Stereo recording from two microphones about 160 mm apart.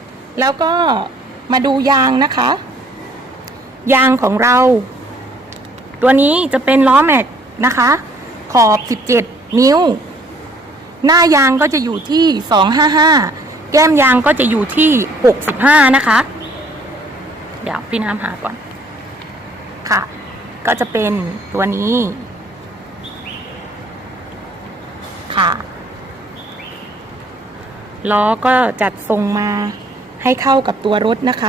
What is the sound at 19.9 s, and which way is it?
Speech, 20° right (ahead or behind).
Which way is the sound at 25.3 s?
30° right (ahead or behind).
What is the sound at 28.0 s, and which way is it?
Speech, 10° right (ahead or behind).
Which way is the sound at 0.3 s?
25° right (ahead or behind).